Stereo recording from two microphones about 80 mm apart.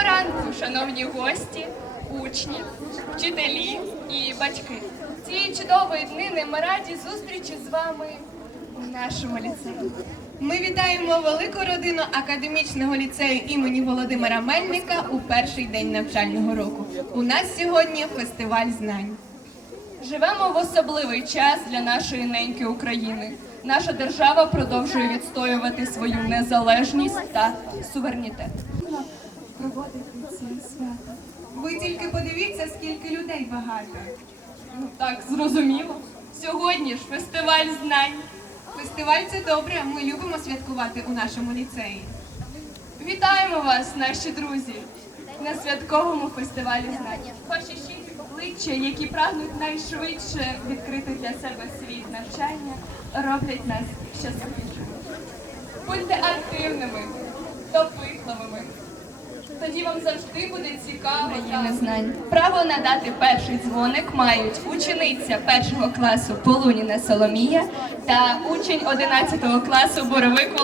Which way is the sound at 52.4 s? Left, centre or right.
Left.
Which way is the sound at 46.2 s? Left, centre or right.
Left.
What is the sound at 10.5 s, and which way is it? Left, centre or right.
A man's voice, centre.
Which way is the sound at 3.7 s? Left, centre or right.
Centre.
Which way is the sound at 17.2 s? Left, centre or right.
Centre.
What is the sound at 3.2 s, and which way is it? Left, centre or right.
A man's voice, centre.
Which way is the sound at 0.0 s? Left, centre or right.
Centre.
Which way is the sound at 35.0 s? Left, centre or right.
Centre.